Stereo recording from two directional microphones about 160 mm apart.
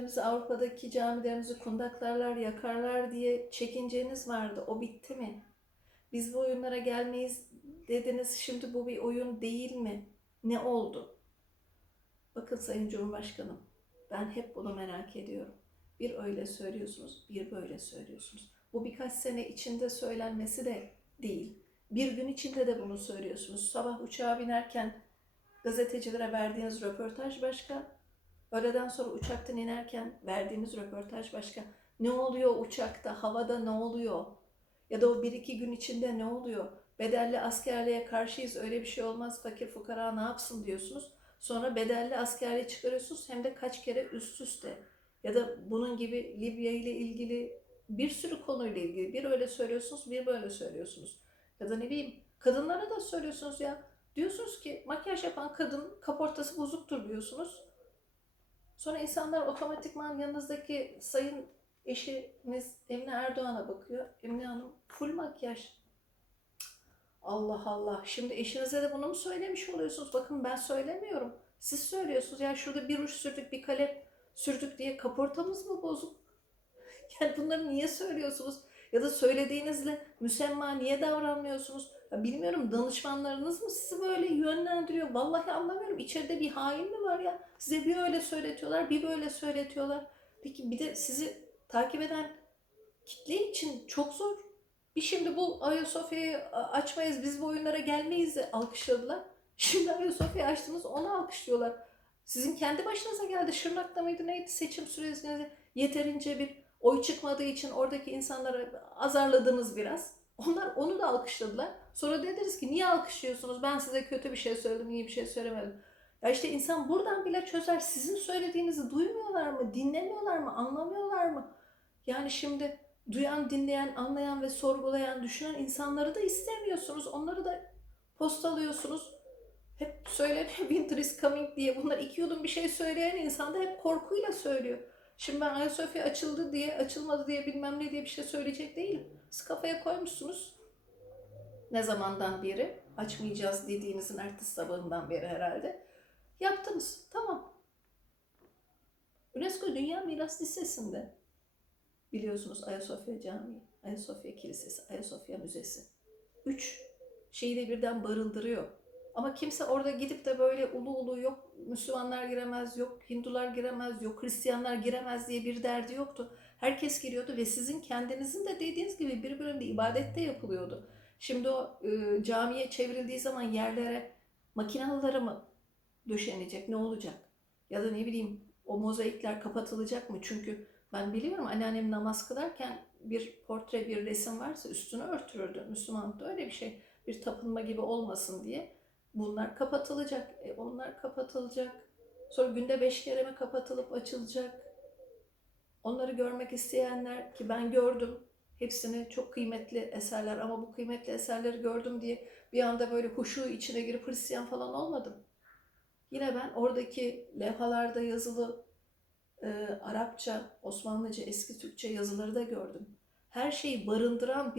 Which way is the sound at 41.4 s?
5° left (ahead or behind).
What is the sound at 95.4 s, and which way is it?
A woman's voice, 5° left (ahead or behind).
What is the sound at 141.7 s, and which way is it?
A woman's voice, 5° left (ahead or behind).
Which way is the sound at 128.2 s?
10° left (ahead or behind).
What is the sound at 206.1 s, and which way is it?
Speech, 5° left (ahead or behind).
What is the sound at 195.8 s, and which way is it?
Speech, 10° left (ahead or behind).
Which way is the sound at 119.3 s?
5° left (ahead or behind).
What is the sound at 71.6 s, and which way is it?
A woman's voice, 5° left (ahead or behind).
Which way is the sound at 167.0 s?
5° left (ahead or behind).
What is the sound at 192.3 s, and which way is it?
Speech, 10° left (ahead or behind).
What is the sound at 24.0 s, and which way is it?
A woman's voice, 10° left (ahead or behind).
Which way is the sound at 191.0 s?
10° left (ahead or behind).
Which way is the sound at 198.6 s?
10° left (ahead or behind).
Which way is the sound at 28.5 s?
10° left (ahead or behind).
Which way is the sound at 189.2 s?
10° left (ahead or behind).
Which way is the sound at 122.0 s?
5° left (ahead or behind).